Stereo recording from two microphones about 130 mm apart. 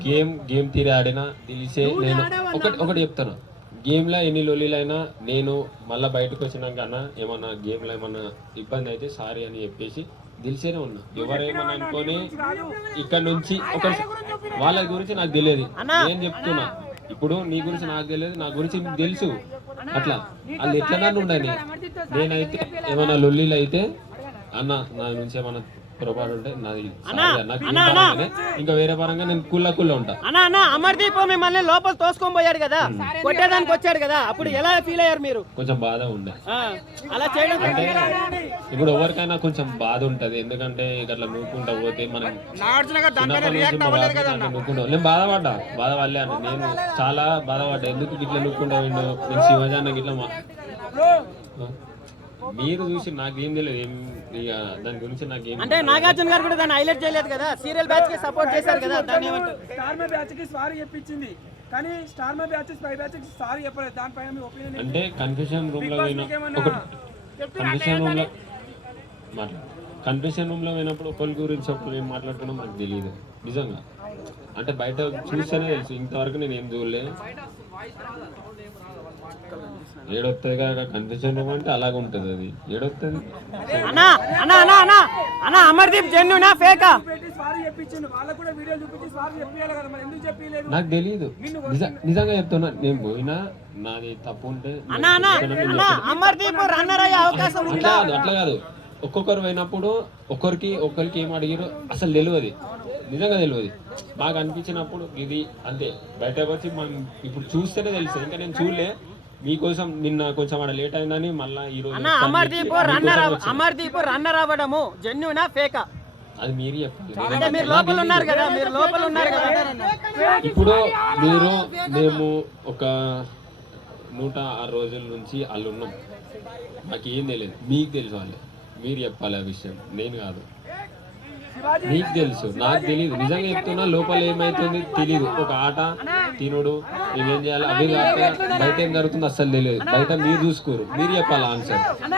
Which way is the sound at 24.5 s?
40° right (ahead or behind).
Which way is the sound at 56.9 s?
Centre (ahead or behind).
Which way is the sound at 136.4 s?
35° right (ahead or behind).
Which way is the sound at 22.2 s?
40° right (ahead or behind).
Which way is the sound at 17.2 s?
40° right (ahead or behind).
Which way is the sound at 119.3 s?
30° left (ahead or behind).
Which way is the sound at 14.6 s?
40° right (ahead or behind).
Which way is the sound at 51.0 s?
35° left (ahead or behind).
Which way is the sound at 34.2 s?
40° right (ahead or behind).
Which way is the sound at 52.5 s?
35° right (ahead or behind).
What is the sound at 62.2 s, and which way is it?
Speech, 30° left (ahead or behind).